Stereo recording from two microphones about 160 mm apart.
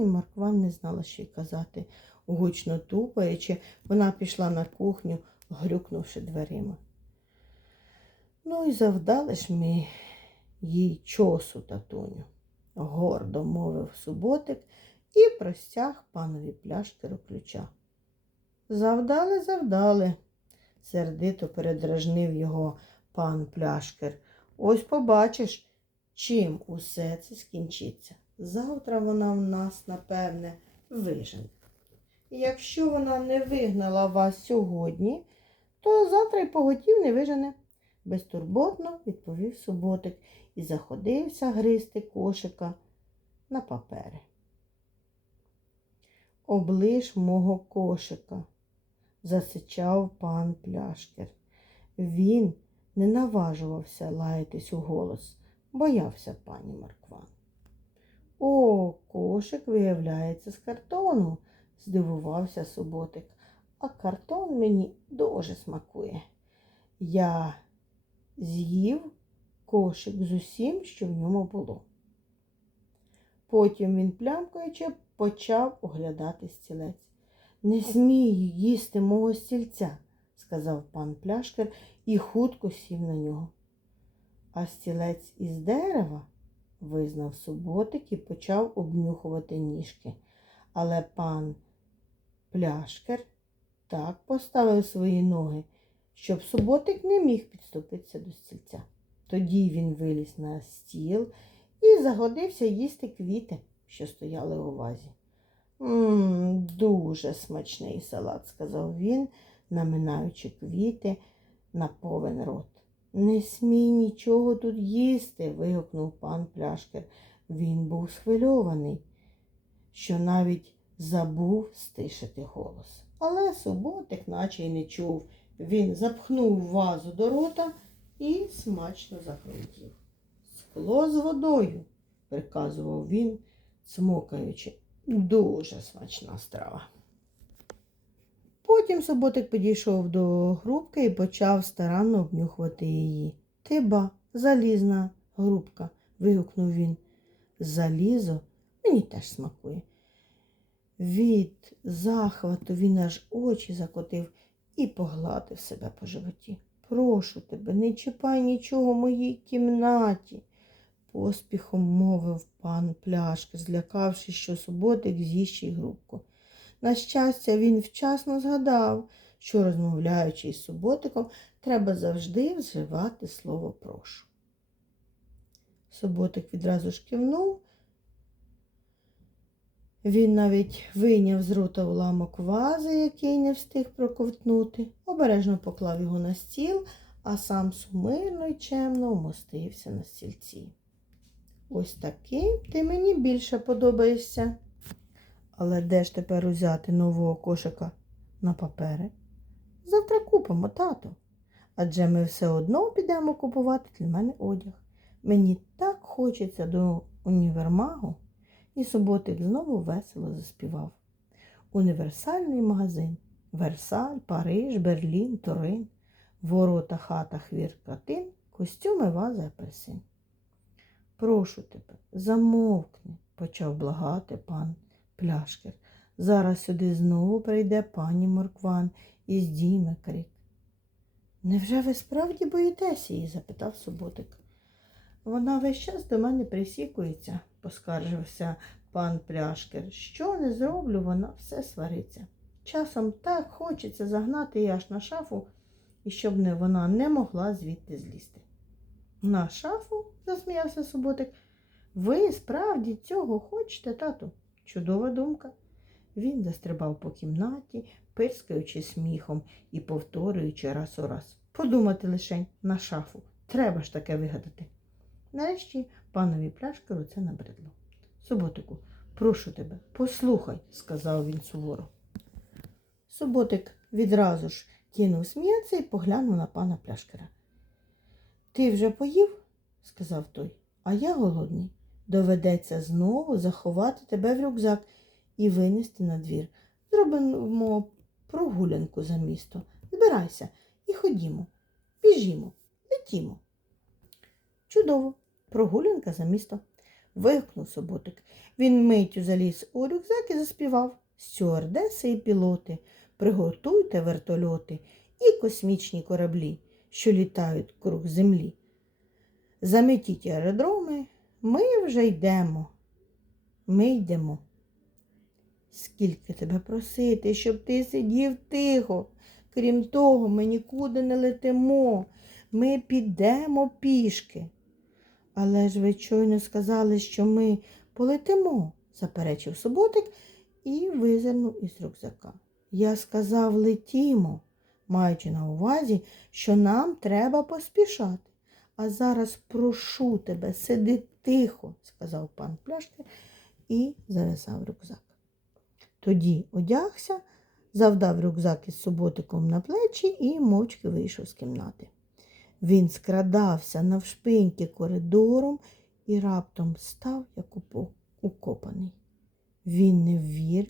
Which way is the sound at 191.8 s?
30° right (ahead or behind).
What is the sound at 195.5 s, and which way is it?
Speech, 20° right (ahead or behind).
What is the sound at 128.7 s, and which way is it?
Speech, 50° right (ahead or behind).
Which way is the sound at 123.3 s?
30° right (ahead or behind).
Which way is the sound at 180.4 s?
25° right (ahead or behind).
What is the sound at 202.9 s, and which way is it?
A woman's voice, 20° right (ahead or behind).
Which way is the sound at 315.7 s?
20° right (ahead or behind).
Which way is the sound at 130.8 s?
30° right (ahead or behind).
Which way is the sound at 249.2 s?
15° right (ahead or behind).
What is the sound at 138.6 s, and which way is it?
Speech, 20° right (ahead or behind).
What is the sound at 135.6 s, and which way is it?
Speech, 25° right (ahead or behind).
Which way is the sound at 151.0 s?
20° right (ahead or behind).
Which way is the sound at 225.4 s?
20° right (ahead or behind).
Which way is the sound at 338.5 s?
20° right (ahead or behind).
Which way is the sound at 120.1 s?
25° right (ahead or behind).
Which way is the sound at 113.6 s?
30° right (ahead or behind).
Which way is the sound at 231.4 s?
20° right (ahead or behind).